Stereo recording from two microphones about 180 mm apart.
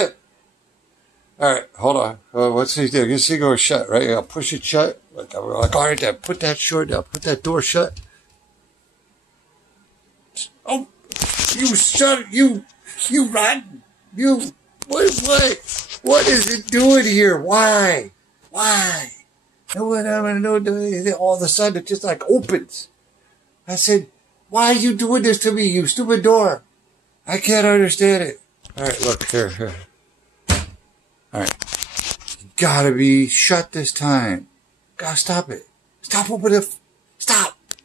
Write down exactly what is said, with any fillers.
All right, hold on. Uh, what's he doing? This thing goes shut, right? I'll push it shut. Like, I'm like, all right, then put that short down. Put that door shut. Oh, you shut you, you rotten. You, what, what, what is it doing here? Why? Why? And what I'm going to do, all of a sudden it just like opens. I said, why are you doing this to me, you stupid door? I can't understand it. All right, look, here, here. All right. You gotta be shut this time. Gotta stop it. Stop opening it. Stop.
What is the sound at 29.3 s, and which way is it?
Speech, 5° right (ahead or behind).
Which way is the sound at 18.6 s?
25° left (ahead or behind).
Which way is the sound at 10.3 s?
5° left (ahead or behind).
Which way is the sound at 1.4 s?
5° left (ahead or behind).